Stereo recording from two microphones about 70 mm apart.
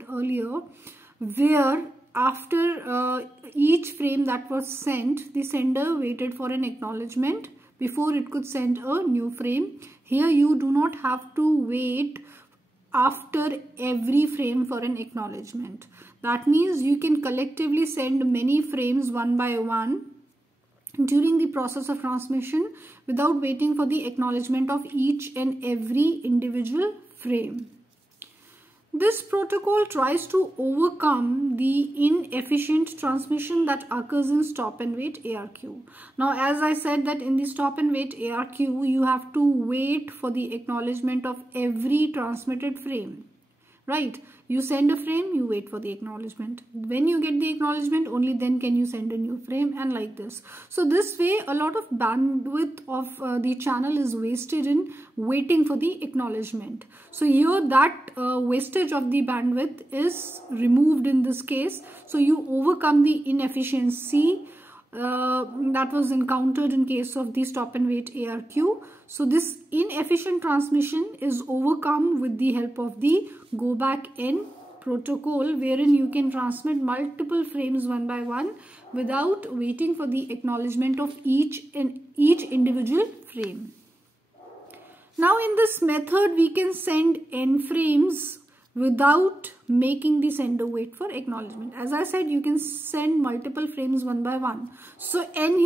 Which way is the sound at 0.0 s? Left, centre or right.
Right.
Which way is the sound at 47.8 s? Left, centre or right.
Right.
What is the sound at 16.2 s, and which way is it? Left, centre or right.
A woman's voice, right.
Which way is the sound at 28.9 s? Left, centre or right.
Right.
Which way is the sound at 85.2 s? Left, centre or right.
Right.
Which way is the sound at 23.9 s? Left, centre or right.
Right.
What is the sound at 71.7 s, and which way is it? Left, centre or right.
A woman's voice, right.